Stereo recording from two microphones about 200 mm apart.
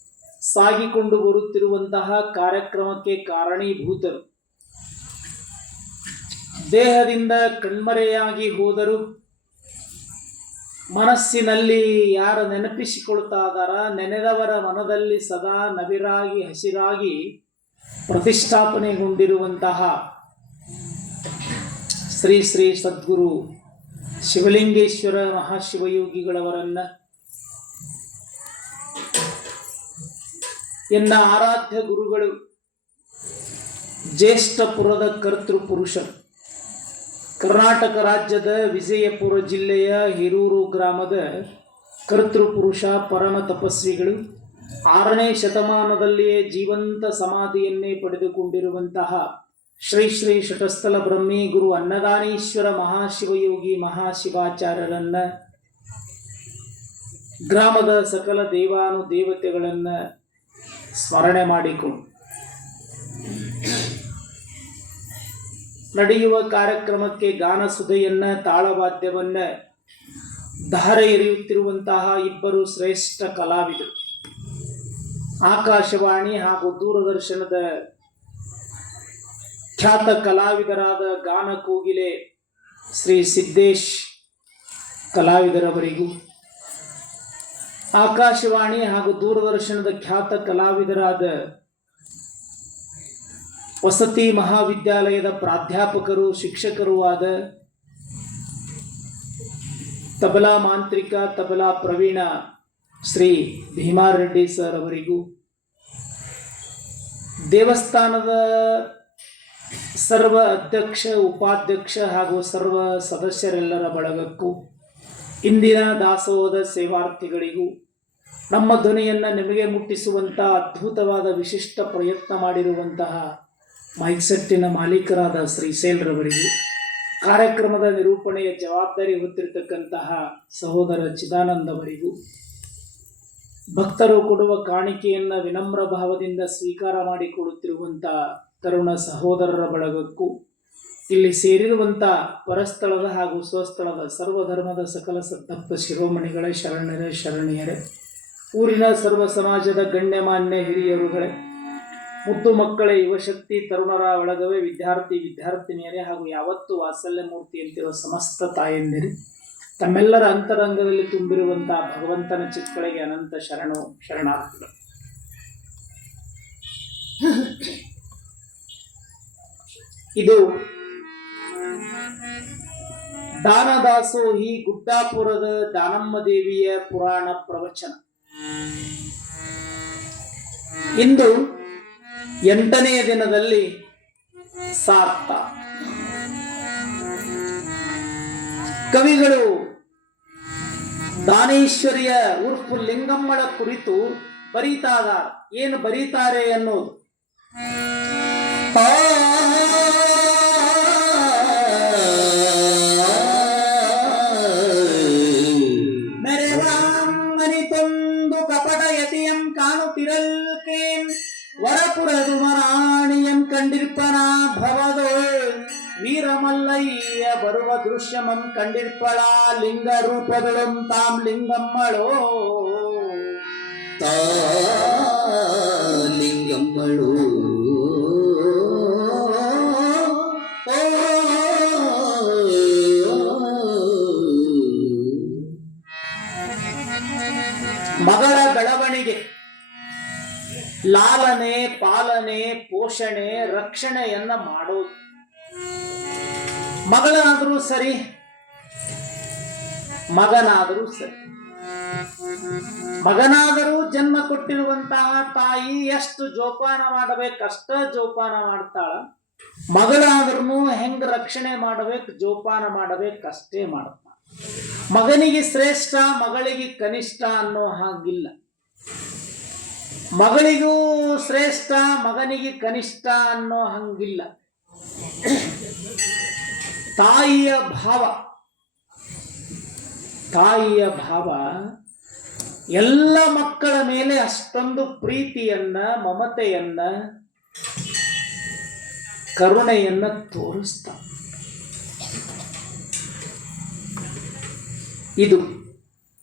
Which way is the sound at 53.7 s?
60° left (ahead or behind).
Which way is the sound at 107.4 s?
60° left (ahead or behind).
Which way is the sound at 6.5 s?
60° left (ahead or behind).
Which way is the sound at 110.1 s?
60° left (ahead or behind).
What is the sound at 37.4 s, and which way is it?
Speech, 60° left (ahead or behind).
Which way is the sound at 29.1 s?
40° right (ahead or behind).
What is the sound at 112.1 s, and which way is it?
Speech, 60° left (ahead or behind).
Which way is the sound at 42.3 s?
65° left (ahead or behind).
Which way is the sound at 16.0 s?
60° left (ahead or behind).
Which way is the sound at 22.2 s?
60° left (ahead or behind).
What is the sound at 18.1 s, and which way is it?
Speech, 60° left (ahead or behind).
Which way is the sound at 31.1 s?
60° left (ahead or behind).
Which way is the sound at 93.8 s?
60° left (ahead or behind).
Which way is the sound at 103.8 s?
60° left (ahead or behind).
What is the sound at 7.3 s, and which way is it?
Speech, 60° left (ahead or behind).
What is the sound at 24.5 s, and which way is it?
Speech, 60° left (ahead or behind).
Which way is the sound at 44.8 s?
60° left (ahead or behind).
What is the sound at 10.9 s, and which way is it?
Speech, 60° left (ahead or behind).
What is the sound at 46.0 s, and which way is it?
Speech, 60° left (ahead or behind).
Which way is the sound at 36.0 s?
45° left (ahead or behind).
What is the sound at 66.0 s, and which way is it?
Speech, 60° left (ahead or behind).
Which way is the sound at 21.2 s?
45° right (ahead or behind).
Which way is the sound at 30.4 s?
40° right (ahead or behind).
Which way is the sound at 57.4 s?
60° left (ahead or behind).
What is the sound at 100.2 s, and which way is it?
Speech, 60° left (ahead or behind).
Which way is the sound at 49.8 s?
60° left (ahead or behind).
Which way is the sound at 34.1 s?
60° left (ahead or behind).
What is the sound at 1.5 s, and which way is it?
Speech, 60° left (ahead or behind).